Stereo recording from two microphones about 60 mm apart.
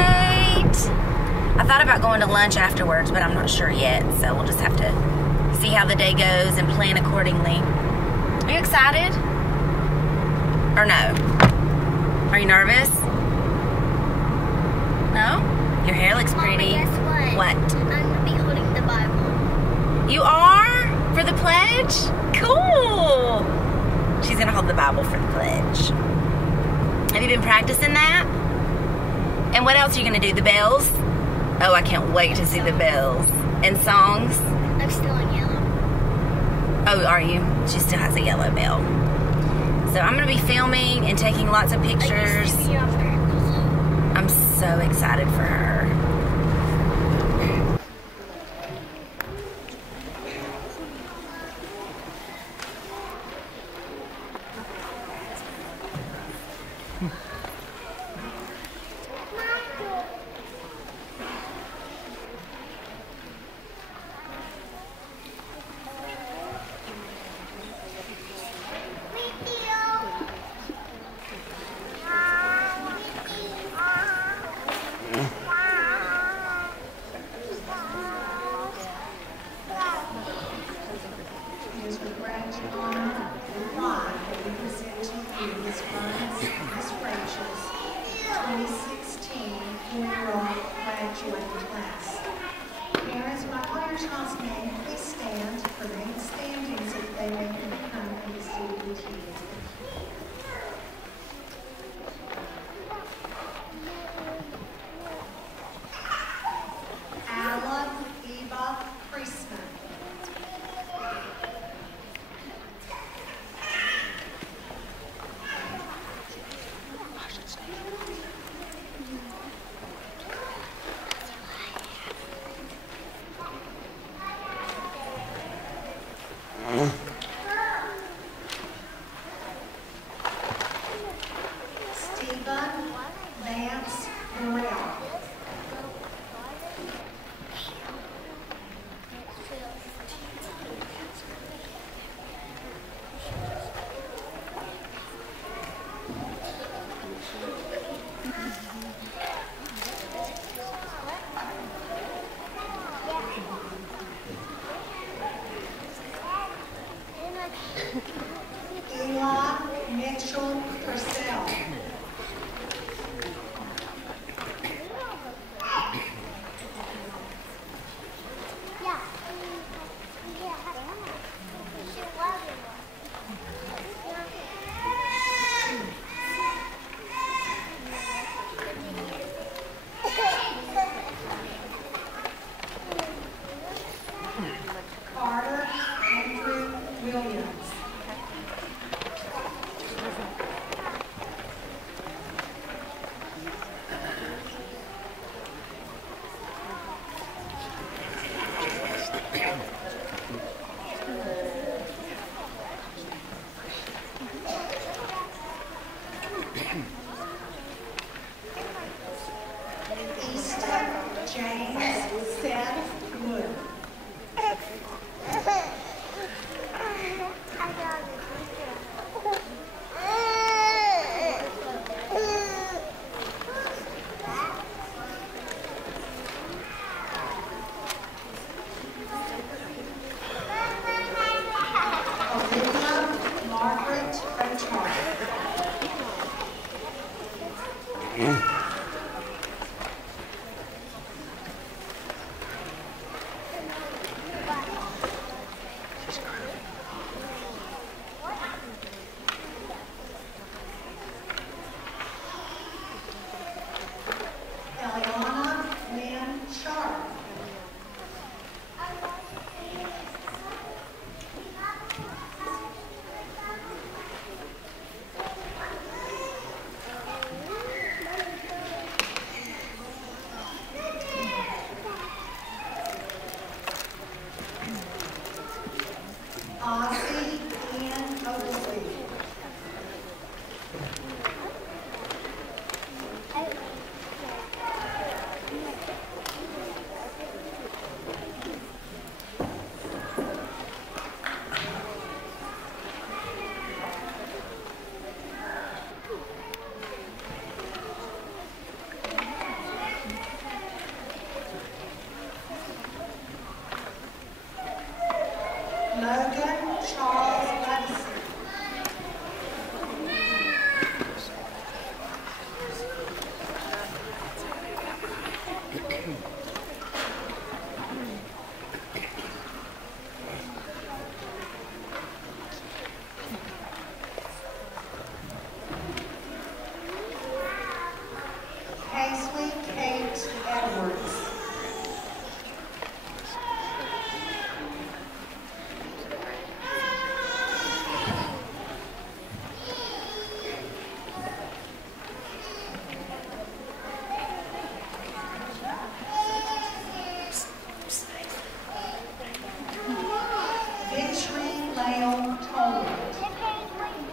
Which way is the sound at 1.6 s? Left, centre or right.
Centre.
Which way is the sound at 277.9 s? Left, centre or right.
Left.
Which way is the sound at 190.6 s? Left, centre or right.
Centre.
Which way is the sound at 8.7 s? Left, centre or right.
Centre.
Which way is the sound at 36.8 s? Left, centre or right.
Centre.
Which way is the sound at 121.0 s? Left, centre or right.
Centre.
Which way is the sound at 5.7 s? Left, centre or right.
Centre.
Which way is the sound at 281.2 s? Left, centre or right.
Right.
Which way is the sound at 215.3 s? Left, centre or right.
Centre.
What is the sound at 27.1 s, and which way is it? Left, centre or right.
Speech, centre.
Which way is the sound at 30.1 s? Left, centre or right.
Centre.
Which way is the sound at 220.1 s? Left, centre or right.
Centre.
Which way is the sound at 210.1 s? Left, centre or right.
Centre.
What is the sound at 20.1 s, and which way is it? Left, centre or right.
Speech, centre.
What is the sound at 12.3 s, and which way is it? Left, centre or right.
Speech, centre.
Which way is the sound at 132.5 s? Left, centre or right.
Centre.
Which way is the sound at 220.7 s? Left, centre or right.
Centre.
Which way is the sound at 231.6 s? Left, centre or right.
Centre.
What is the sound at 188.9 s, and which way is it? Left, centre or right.
Run, centre.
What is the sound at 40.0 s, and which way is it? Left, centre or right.
Speech, centre.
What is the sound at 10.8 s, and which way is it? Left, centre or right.
Speech, centre.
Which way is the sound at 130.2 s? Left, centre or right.
Left.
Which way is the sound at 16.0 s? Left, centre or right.
Centre.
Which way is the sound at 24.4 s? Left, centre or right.
Centre.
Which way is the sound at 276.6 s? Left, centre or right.
Centre.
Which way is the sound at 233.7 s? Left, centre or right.
Centre.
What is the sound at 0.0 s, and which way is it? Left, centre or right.
Vehicle, centre.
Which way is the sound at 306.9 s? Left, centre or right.
Centre.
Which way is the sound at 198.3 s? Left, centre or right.
Right.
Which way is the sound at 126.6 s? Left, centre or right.
Centre.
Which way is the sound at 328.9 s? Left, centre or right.
Centre.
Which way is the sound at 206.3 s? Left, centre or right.
Right.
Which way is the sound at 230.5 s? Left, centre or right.
Centre.